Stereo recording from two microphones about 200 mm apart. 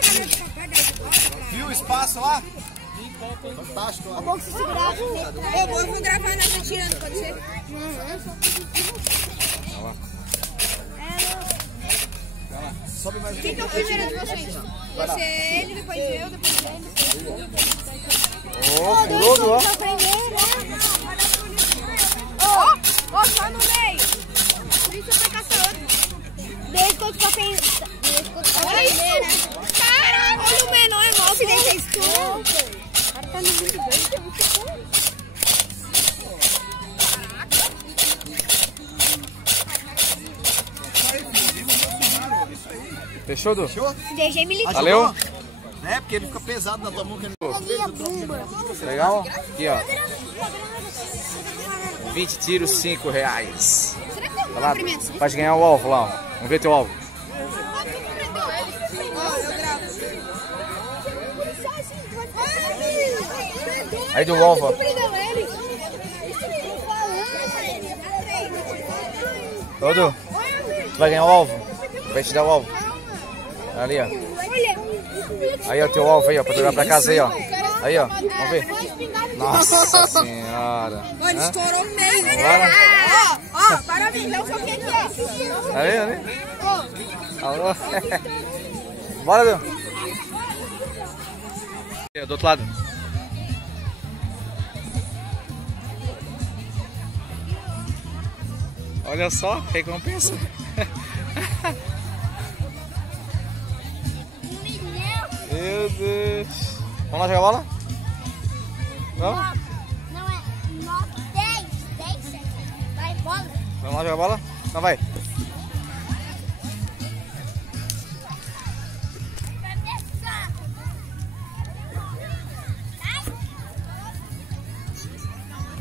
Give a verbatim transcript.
Viu o espaço lá? Fantástico. É bom que se segurar. Eu vou, vou gravar na tirando, pode ser? Uhum. Olha lá. Vai lá. Sobe mais um pouco. Quem que é o primeiro de vocês? Vai ser ele, depois eu, depois ele. Ó, dois juntos pra aprender, né? Ó, ó, só no meio. Por isso eu fui caçar outro. Dois contos pra aprender. Olha isso! Caramba! Olha o menor, é nosso, deixa isso tudo. O cara tá no muito bem, é muito bom. Fechou, Du? Fechou? Deixei me ligar. Valeu? É, porque ele fica pesado na tua mão. Legal? Aqui, ó. vinte tiros, cinco reais. Vai lá, pode ganhar o alvo lá, ó. Vamos ver teu alvo. Aí do alvo, ó. Ô, Du, tu vai ganhar o alvo. Vai te dar o alvo. Ali, ó. Aí, ó, teu alvo aí, ó, pra jogar pra casa aí, ó. Aí, ó, vamos ver. Nossa senhora. Mano, estourou meio, né? Ó, ó, parabéns, não sei o que é. Ali, ali. Alô. Bora, Du. Do outro lado. Olha só, recompensa. Meu Deus. Vamos lá jogar bola? Não? Não, não é nove, dez, dez, vai, bola. Vamos lá jogar bola? Não, vai.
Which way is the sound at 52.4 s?
10° right (ahead or behind).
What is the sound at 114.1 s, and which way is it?
Speech, 15° right (ahead or behind).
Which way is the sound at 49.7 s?
30° right (ahead or behind).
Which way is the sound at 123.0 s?
5° right (ahead or behind).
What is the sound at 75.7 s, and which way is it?
Speech, 10° right (ahead or behind).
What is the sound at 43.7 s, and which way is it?
Speech, 40° right (ahead or behind).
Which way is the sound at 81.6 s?
55° right (ahead or behind).